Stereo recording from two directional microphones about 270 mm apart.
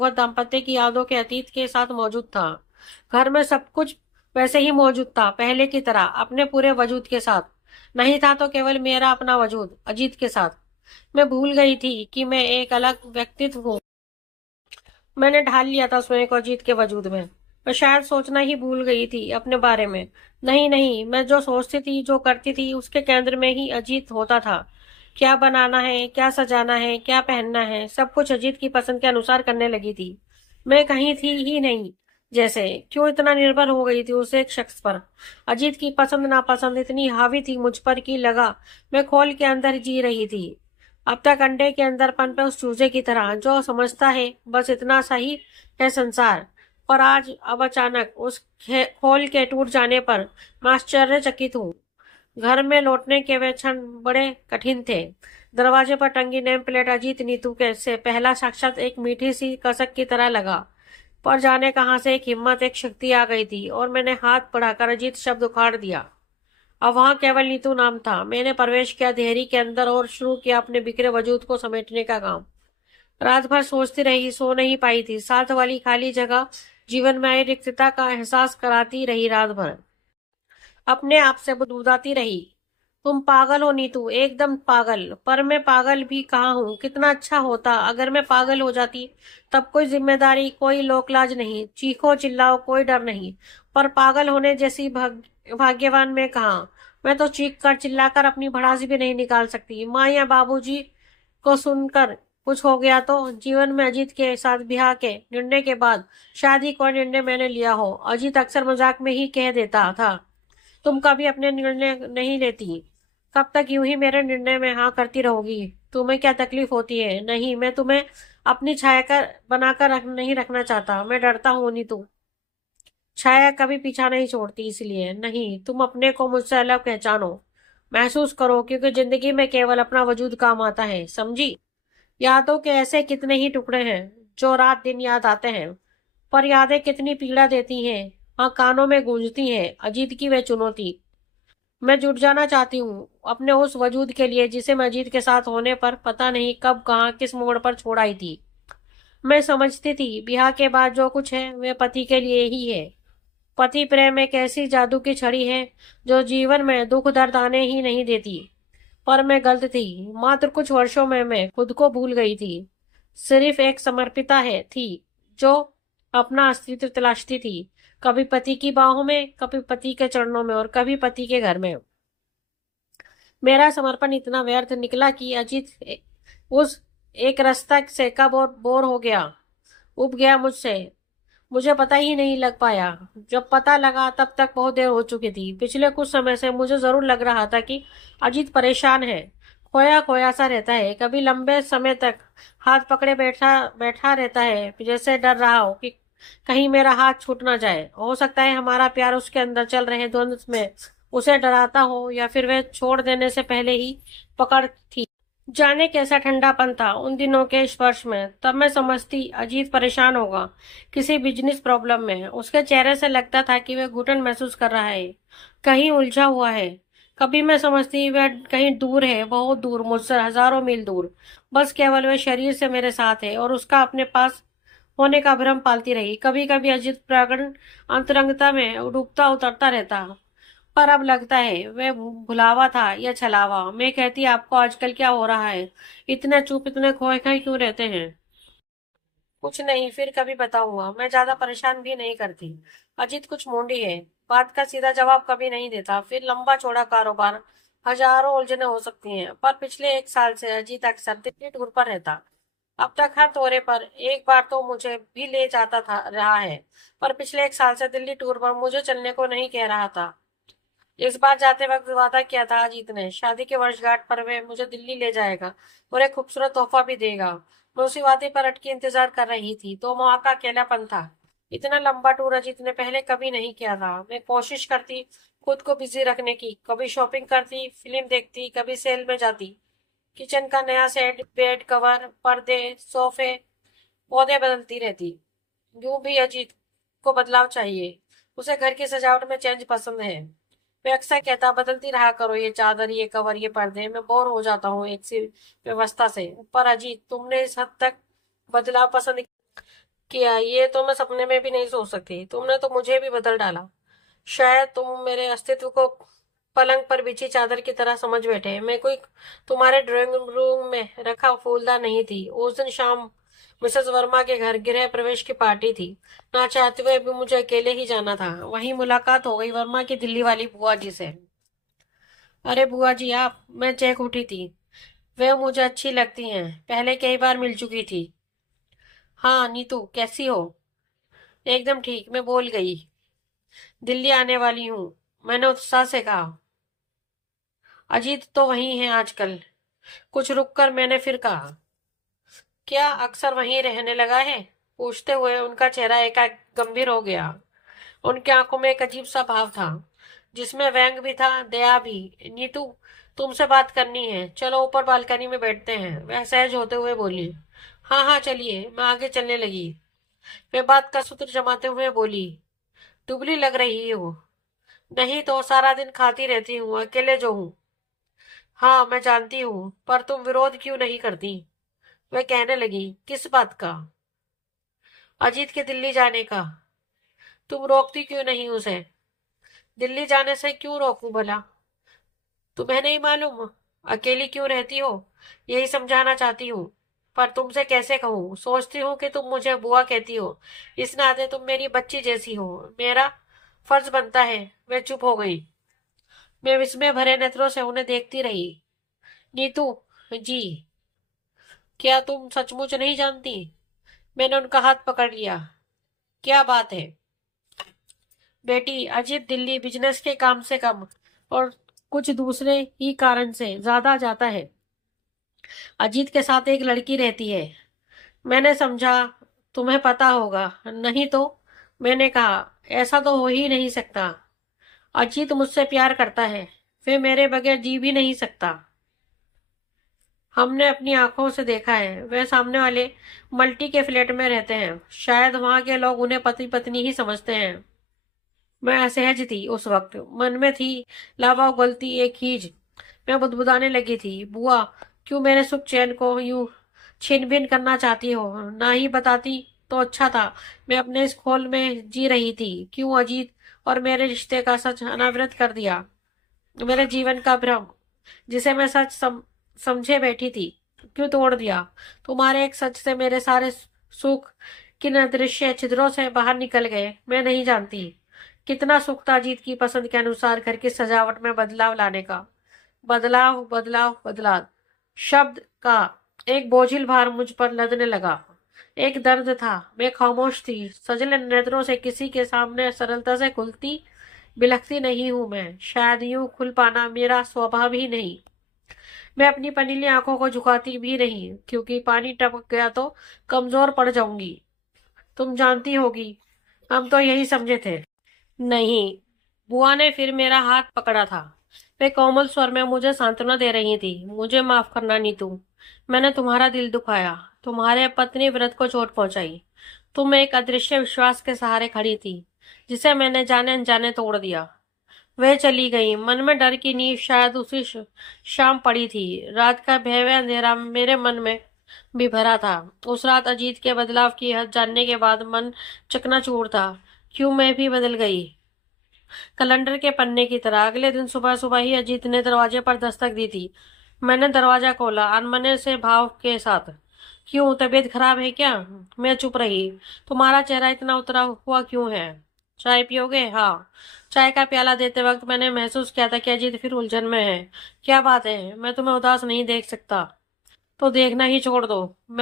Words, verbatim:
वह दाम्पत्य की यादों के अतीत के साथ मौजूद था। घर में सब कुछ वैसे ही मौजूद था, पहले की तरह, अपने पूरे वजूद के साथ। नहीं था तो केवल मेरा अपना वजूद, अजीत के साथ। मैं भूल गई थी कि मैं एक अलग व्यक्तित्व हूँ। मैंने ढाल लिया था स्वयं को अजीत के वजूद में। मैं शायद सोचना ही भूल गई थी अपने बारे में। नहीं नहीं, मैं जो सोचती थी, जो करती थी, उसके केंद्र में ही अजीत होता था। क्या बनाना है, क्या सजाना है, क्या पहनना है, सब कुछ अजीत की पसंद के अनुसार करने लगी थी। मैं कहीं थी ही नहीं जैसे। क्यों इतना निर्भर हो गई थी उस एक शख्स पर? अजीत की पसंद नापसंद इतनी हावी थी मुझ पर कि लगा मैं खोल के अंदर जी रही थी। अब तक अंडे के अंदर पन पे उस चूजे की तरह, जो समझता है बस इतना सही है संसार। और आज अब अचानक उस खोल के टूट जाने पर मैं आश्चर्यचकित हूँ। घर में लौटने के वे क्षण बड़े कठिन थे। दरवाजे पर टंगी नेम प्लेट अजीत नीतू के से पहला साक्षात एक मीठी सी कसक की तरह लगा। पर जाने कहाँ से एक हिम्मत, एक शक्ति आ गई थी और मैंने हाथ बढ़ाकर अजीत शब्द उखाड़ दिया। अब वहाँ केवल नीतू नाम था। मैंने प्रवेश किया देहरी के अंदर और शुरू किया अपने बिखरे वजूद को समेटने का काम। रात भर सोचती रही, सो नहीं पाई थी। साथ वाली खाली जगह जीवन में आई रिक्तता का एहसास कराती रही। रात भर अपने आप से बुदबुदाती रही, तुम पागल हो नीतू, एकदम पागल। पर मैं पागल भी कहाँ हूँ। कितना अच्छा होता अगर मैं पागल हो जाती। तब कोई जिम्मेदारी, कोई लोकलाज नहीं, चीखो चिल्लाओ, कोई डर नहीं। पर पागल होने जैसी भाग, भाग्यवान मैं कहाँ। मैं तो चीख कर चिल्लाकर अपनी भड़ास भी नहीं निकाल सकती। माँ या बाबूजी को सुनकर कुछ हो गया तो? जीवन में अजीत के साथ ब्याह के निर्णय के बाद शादी का निर्णय मैंने लिया हो। अजीत अक्सर मजाक में ही कह देता था, तुम कभी अपने निर्णय नहीं लेती। कब तक यूं ही मेरे निर्णय में हाँ करती रहोगी? तुम्हें क्या तकलीफ होती है? नहीं, मैं तुम्हें अपनी छाया कर बनाकर रख, नहीं रखना चाहता। मैं डरता हूँ नीतू, छाया कभी पीछा नहीं छोड़ती। इसलिए नहीं, तुम अपने को मुझसे अलग पहचानो, महसूस करो, क्योंकि जिंदगी में केवल अपना वजूद काम आता है, समझी? यादों के ऐसे कितने ही टुकड़े हैं जो रात दिन याद आते हैं, पर यादें कितनी पीड़ा देती हैं। हाँ, कानों में गूंजती हैं अजीत की वे चुनौती। मैं जुट जाना चाहती हूँ अपने उस वजूद के लिए जिसे मैं अजीत के साथ होने पर पता नहीं कब, कहाँ, किस मोड़ पर छोड़ आई थी। मैं समझती थी ब्याह के बाद जो कुछ है वह पति के लिए ही है। पति प्रेम एक ऐसी जादू की छड़ी है जो जीवन में दुख दर्द आने ही नहीं देती। पर मैं गलत थी। मात्र कुछ वर्षों में मैं खुद को भूल गई थी। सिर्फ एक समर्पिता है थी जो अपना अस्तित्व तलाशती थी, कभी पति की बाहों में, कभी पति के चरणों में और कभी पति के घर में। मेरा समर्पण इतना व्यर्थ निकला कि अजीत उस एक रास्ता से कब और बोर हो गया, उब गया मुझसे, मुझे पता ही नहीं लग पाया। जब पता लगा तब तक बहुत देर हो चुकी थी। पिछले कुछ समय से मुझे जरूर लग रहा था कि अजीत परेशान है, खोया खोया सा रहता है। कभी लंबे समय तक हाथ पकड़े बैठा बैठा रहता है, जैसे डर रहा हो कि कहीं मेरा हाथ छूट ना जाए। हो सकता है हमारा प्यार उसके अंदर चल रहे द्वंद्व में उसे डराता हो, या फिर वह छोड़ देने से पहले ही पकड़ थी। जाने कैसा ठंडापन था उन दिनों के स्पर्श में। तब मैं समझती अजीत परेशान होगा किसी बिजनेस प्रॉब्लम में। उसके चेहरे से लगता था कि वह घुटन महसूस कर रहा है, कहीं उलझा हुआ है। कभी मैं समझती वह कहीं दूर है, बहुत दूर, मुझसे हजारों मील दूर। बस केवल वह शरीर से मेरे साथ है और उसका अपने पास होने का भ्रम पालती रही। कभी कभी अजीत प्रागण अंतरंगता में डूबता उतरता रहता, पर अब लगता है वह भुलावा था या छलावा। मैं कहती आपको आजकल क्या हो रहा है, इतने चुप, इतने खोए खोए क्यों रहते हैं? कुछ नहीं, फिर कभी बताऊंगा। मैं ज्यादा परेशान भी नहीं करती। अजीत कुछ मोंडी है, बात का सीधा जवाब कभी नहीं देता। फिर लंबा चौड़ा कारोबार, हजारों उलझने हो सकती हैं। पर पिछले एक साल से अजीत अक्सर दिल्ली टूर पर रहता। अब तक हर दौरे पर एक बार तो मुझे भी ले जाता था रहा है, पर पिछले एक साल से दिल्ली टूर पर मुझे चलने को नहीं कह रहा था। इस बार जाते वक्त वादा किया था अजीत ने, शादी के वर्षगांठ पर वे मुझे दिल्ली ले जाएगा और एक खूबसूरत तोहफा भी देगा। मैं उसी वादे पर अटकी इंतजार कर रही थी। तो वहाँ का अकेलापन था। इतना लंबा टूर अजीत ने पहले कभी नहीं किया था। मैं कोशिश करती खुद को बिजी रखने की, कभी शॉपिंग करती, फिल्म देखती, कभी सेल में जाती, किचन का नया सेट, बेड कवर, पर्दे, सोफे, पौधे बदलती रहती। यूं भी अजीत को बदलाव चाहिए। उसे घर की सजावट में चेंज पसंद है। वे अक्सर कहता, बदलती रहा करो ये चादर, ये कवर, ये पर्दे, मैं बोर हो जाता हूँ एक सी व्यवस्था से। पर अजीत, तुमने इस हद तक बदलाव पसंद किया, ये तो मैं सपने में भी नहीं सोच सकती। तुमने तो मुझे भी बदल डाला। शायद तुम मेरे अस्तित्व को पलंग पर बिछी चादर की तरह समझ बैठे। मैं कोई तुम्हारे ड्राइंग रूम में रखा फूलदान नहीं थी। उस दिन शाम मिसेस वर्मा के घर गृह प्रवेश की पार्टी थी। ना चाहते हुए भी मुझे अकेले ही जाना था। वहीं मुलाकात हो गई वर्मा की दिल्ली वाली बुआ जी से। अरे बुआ जी आप, मैं चेक उठी थी। वे मुझे अच्छी लगती हैं, पहले कई बार मिल चुकी थी। हाँ नीतू, कैसी हो? एकदम ठीक, मैं बोल गई, दिल्ली आने वाली हूँ, मैंने उत्साह से कहा। अजीत तो वहीं है आजकल। कुछ रुककर मैंने फिर कहा, क्या अक्सर वहीं रहने लगा है? पूछते हुए उनका चेहरा एकाएक गंभीर हो गया। उनकी आंखों में एक अजीब सा भाव था, जिसमें व्यंग भी था, दया भी। नीतू, तुमसे बात करनी है, चलो ऊपर बालकनी में बैठते हैं, वह सहज होते हुए बोली। हाँ हाँ चलिए। मैं आगे चलने लगी। वे बात का सूत्र जमाते हुए बोली, दुबली लग रही हो। नहीं तो सारा दिन खाती रहती हूँ, अकेले जो हूँ। हाँ मैं जानती हूँ, पर तुम विरोध क्यों नहीं करती? वह कहने लगी, किस बात का? अजीत के दिल्ली जाने का। तुम रोकती क्यों नहीं उसे? दिल्ली जाने से क्यों रोकूं भला? तुम्हें नहीं मालूम अकेली क्यों रहती हो? यही समझाना चाहती हूँ, पर तुमसे कैसे कहूँ? सोचती हूँ कि तुम मुझे बुआ कहती हो, इस नाते तुम मेरी बच्ची जैसी हो, मेरा फर्ज बनता है। वे चुप हो गई। मैं विस्मय भरे नेत्रों से उन्हें देखती रही। नीतू जी, क्या तुम सचमुच नहीं जानती? मैंने उनका हाथ पकड़ लिया। क्या बात है? बेटी, अजीत दिल्ली बिजनेस के काम से कम और कुछ दूसरे ही कारण से ज्यादा जाता है। अजीत के साथ एक लड़की रहती है। मैंने समझा तुम्हें पता होगा, नहीं तो मैंने कहा ऐसा तो हो ही नहीं सकता। अजीत मुझसे प्यार करता है, वे मेरे बगैर जी भी नहीं सकता। हमने अपनी आंखों से देखा है। वे सामने वाले मल्टी के फ्लैट में रहते हैं। शायद वहां के लोग उन्हें पति पत्नी ही समझते हैं। मैं असहज थी उस वक्त। मन में थी लावा उगलती एक खींच। मैं बुदबुदाने लगी थी, बुआ क्यों मेरे सुख चैन को यूं छिन भिन करना चाहती हो? ना ही बताती तो अच्छा था। मैं अपने इस खोल में जी रही थी। क्यों अजीत और मेरे रिश्ते का सच अनावृत कर दिया? मेरे जीवन का भ्रम, जिसे मैं सच सम, समझे बैठी थी, क्यों तोड़ दिया? तुम्हारे एक सच से मेरे सारे सुख किन अदृश्य छिद्रों से बाहर निकल गए। मैं नहीं जानती कितना सुख था अजीत की पसंद के अनुसार घर की सजावट में बदलाव लाने का। बदलाव बदलाव बदलाव शब्द का एक बोझिल भार मुझ पर लदने लगा। एक दर्द था। मैं खामोश थी। सजल नेत्रों से किसी के सामने सरलता से खुलती बिलखती नहीं हूं मैं। शायद यूं खुल पाना मेरा स्वभाव ही नहीं। मैं अपनी पनीली आंखों को झुकाती भी नहीं, क्योंकि पानी टपक गया तो कमजोर पड़ जाऊंगी। तुम जानती होगी, हम तो यही समझे थे। नहीं। बुआ ने फिर मेरा हाथ पकड़ा था। वे कोमल स्वर में मुझे सांत्वना दे रही थी। मुझे माफ करना नीतू, मैंने तुम्हारा दिल दुखाया, तुम्हारे पत्नी व्रत को चोट पहुंचाई। तुम एक अदृश्य विश्वास के सहारे खड़ी थी, जिसे मैंने जाने अनजाने तोड़ दिया। वह चली गई। मन में डर की नींव शायद उसी शाम पड़ी थी। रात का भयभय अंधेरा मेरे मन में भी भरा था। उस रात अजीत के बदलाव की हद जानने के बाद मन चकनाचूर था। क्यों मैं भी बदल गई, कैलेंडर के पन्ने की तरह। अगले दिन सुबह सुबह ही अजीत ने दरवाजे पर दस्तक दी थी। मैंने दरवाजा खोला अनमने से भाव के साथ। क्यों, तबीयत खराब है क्या? मैं चुप रही। तुम्हारा चेहरा इतना उतरा हुआ क्यों है? चाय पियोगे? हाँ। चाय का प्याला देते वक्त मैंने महसूस किया था कि अजीत फिर उलझन में है। क्या बात है? मैं तुम्हें उदास नहीं देख सकता। तो देखना ही छोड़ दो।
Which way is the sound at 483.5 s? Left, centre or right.
Centre.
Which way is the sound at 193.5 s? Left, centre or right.
Left.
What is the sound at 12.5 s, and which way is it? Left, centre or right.
Speech, left.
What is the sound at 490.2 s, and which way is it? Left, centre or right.
A woman's voice, centre.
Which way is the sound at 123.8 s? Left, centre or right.
Centre.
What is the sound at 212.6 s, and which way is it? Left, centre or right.
Speech, centre.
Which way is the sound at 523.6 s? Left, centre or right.
Centre.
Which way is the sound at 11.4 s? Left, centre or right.
Centre.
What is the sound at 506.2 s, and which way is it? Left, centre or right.
Speech, centre.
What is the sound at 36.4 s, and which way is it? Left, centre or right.
A woman's voice, left.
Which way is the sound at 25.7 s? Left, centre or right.
Centre.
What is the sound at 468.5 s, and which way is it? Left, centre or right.
Speech, centre.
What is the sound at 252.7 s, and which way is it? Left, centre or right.
Speech, left.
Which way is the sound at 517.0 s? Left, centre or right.
Left.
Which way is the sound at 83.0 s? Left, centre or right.
Centre.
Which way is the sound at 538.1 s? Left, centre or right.
Centre.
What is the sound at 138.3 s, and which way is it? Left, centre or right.
Speech, centre.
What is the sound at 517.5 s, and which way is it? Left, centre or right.
Speech, centre.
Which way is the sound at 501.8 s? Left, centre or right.
Centre.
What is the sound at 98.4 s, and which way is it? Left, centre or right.
A woman's voice, centre.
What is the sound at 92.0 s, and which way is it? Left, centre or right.
A woman's voice, centre.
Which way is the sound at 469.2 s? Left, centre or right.
Centre.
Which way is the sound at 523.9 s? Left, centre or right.
Centre.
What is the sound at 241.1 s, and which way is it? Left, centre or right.
Speech, centre.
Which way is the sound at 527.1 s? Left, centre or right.
Centre.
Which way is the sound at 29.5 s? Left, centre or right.
Left.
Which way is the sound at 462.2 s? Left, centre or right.
Centre.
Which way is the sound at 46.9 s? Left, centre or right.
Centre.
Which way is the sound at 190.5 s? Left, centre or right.
Left.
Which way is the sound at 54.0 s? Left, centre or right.
Left.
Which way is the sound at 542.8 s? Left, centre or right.
Centre.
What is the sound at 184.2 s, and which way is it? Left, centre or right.
A woman's voice, centre.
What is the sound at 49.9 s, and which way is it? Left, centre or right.
Speech, centre.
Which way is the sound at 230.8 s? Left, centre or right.
Centre.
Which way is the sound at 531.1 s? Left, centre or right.
Left.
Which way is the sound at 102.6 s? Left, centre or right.
Centre.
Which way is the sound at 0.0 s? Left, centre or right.
Centre.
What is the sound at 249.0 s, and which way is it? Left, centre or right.
Speech, centre.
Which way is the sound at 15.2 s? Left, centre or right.
Left.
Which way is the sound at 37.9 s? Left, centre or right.
Centre.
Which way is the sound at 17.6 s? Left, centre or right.
Left.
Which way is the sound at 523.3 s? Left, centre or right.
Centre.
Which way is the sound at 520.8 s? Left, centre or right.
Centre.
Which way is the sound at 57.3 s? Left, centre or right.
Left.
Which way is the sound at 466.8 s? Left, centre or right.
Centre.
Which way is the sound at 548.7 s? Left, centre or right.
Centre.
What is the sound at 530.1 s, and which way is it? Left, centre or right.
Speech, centre.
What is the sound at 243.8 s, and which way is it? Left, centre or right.
A woman's voice, centre.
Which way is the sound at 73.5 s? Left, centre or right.
Centre.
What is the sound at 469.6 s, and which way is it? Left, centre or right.
Speech, centre.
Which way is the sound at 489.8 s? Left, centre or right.
Centre.